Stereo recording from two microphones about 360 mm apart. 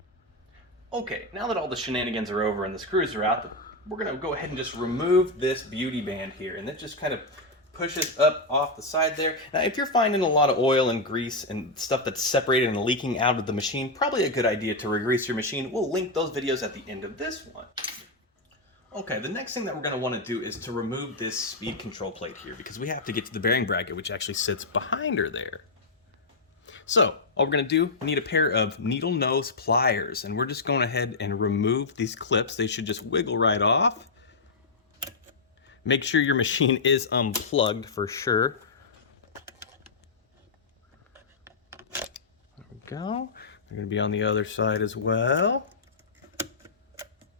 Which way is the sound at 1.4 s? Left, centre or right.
Centre.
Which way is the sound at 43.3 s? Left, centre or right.
Left.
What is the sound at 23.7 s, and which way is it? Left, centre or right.
Speech, left.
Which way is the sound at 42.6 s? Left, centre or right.
Centre.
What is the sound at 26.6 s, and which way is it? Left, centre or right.
Speech, left.